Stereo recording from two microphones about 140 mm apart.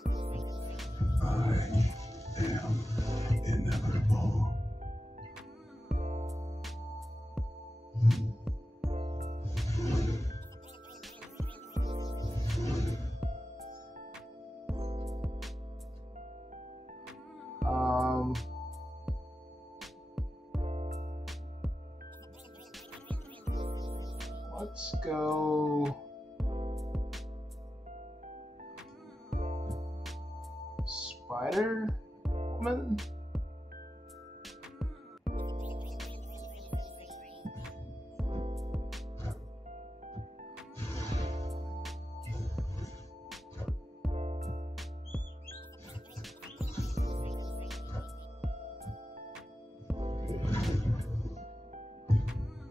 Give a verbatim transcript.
I am inevitable. Um, let's go Spider Woman.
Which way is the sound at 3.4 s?
Centre (ahead or behind).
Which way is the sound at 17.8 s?
Centre (ahead or behind).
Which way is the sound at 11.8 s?
30° right (ahead or behind).